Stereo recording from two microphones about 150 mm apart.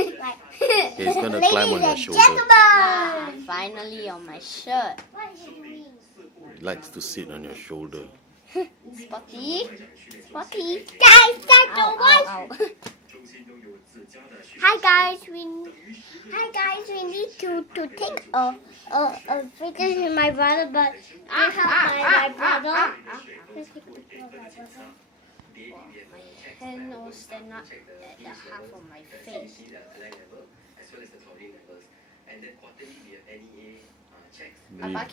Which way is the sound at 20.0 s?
90° left.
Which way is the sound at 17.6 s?
45° left (ahead or behind).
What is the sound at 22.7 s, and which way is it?
Speech, 10° left (ahead or behind).